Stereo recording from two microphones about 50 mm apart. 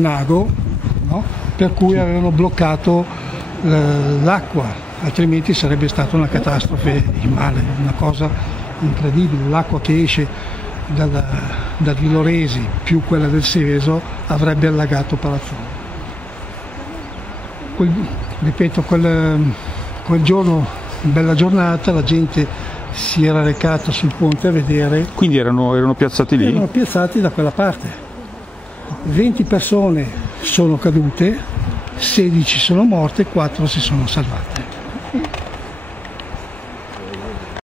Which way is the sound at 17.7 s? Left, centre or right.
Left.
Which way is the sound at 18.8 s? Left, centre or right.
Centre.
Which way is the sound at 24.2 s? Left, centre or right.
Left.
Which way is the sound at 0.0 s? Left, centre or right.
Left.